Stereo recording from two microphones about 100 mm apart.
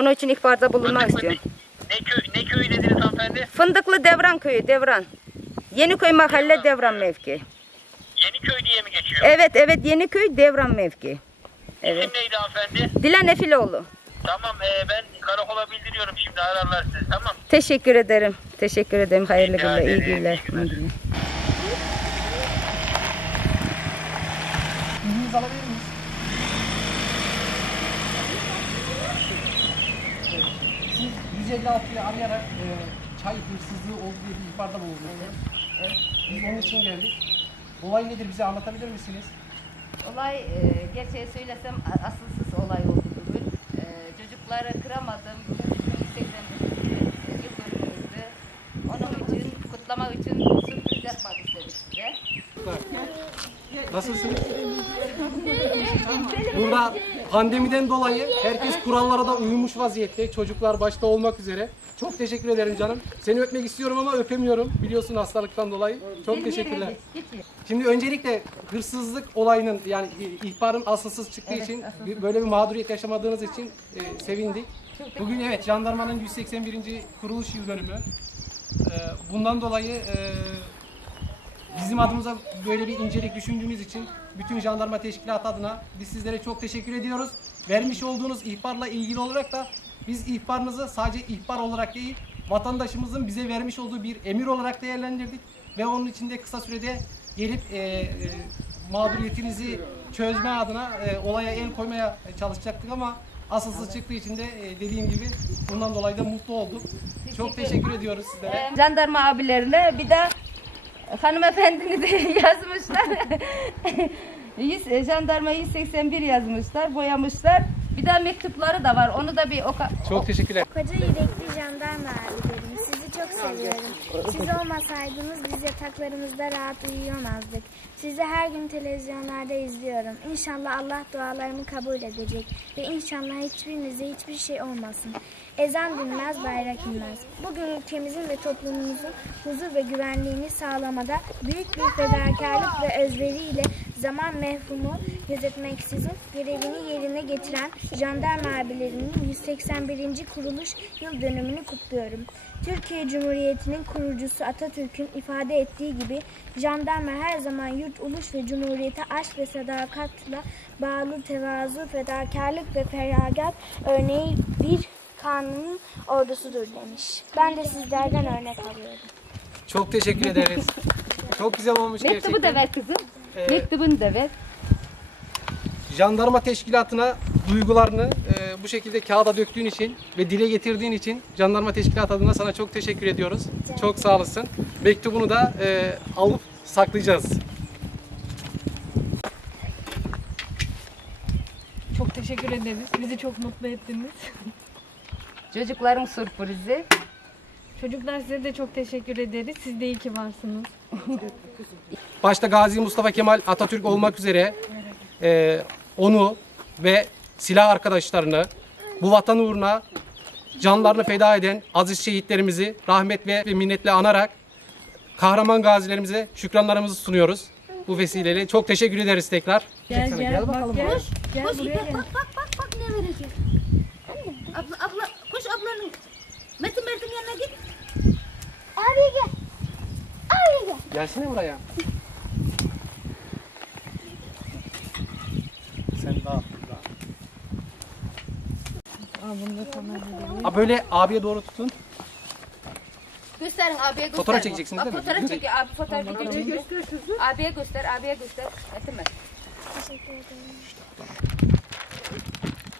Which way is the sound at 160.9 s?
15° right (ahead or behind).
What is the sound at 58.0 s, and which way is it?
A man's voice, 20° right (ahead or behind).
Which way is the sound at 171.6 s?
5° left (ahead or behind).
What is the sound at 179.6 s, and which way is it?
Speech, 5° right (ahead or behind).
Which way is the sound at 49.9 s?
10° left (ahead or behind).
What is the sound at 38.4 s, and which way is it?
Speech, 10° left (ahead or behind).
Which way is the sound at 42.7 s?
15° left (ahead or behind).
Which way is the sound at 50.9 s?
15° left (ahead or behind).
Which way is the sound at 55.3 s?
20° right (ahead or behind).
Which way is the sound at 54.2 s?
20° right (ahead or behind).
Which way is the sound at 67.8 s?
5° right (ahead or behind).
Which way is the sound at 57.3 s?
5° right (ahead or behind).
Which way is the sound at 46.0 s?
15° left (ahead or behind).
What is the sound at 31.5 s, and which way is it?
Speech, 15° left (ahead or behind).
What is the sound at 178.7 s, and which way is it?
Speech, centre (ahead or behind).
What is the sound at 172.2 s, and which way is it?
Speech, 25° left (ahead or behind).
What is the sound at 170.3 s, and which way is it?
Speech, 20° left (ahead or behind).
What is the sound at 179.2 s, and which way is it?
Speech, 15° right (ahead or behind).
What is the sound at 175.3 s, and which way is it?
Speech, 10° left (ahead or behind).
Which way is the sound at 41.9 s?
15° left (ahead or behind).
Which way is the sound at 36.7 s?
30° right (ahead or behind).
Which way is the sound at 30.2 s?
25° right (ahead or behind).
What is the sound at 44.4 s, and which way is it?
Speech, 15° left (ahead or behind).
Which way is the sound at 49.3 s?
10° left (ahead or behind).